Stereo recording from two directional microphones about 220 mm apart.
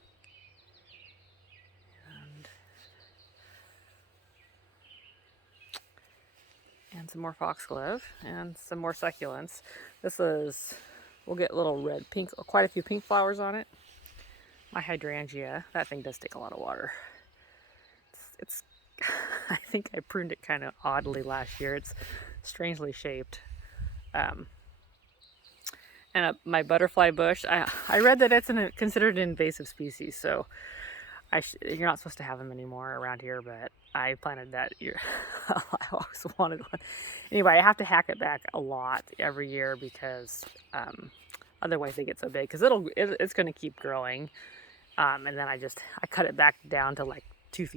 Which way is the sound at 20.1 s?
5° left (ahead or behind).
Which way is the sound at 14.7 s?
5° left (ahead or behind).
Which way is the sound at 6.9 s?
10° left (ahead or behind).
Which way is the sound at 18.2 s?
15° left (ahead or behind).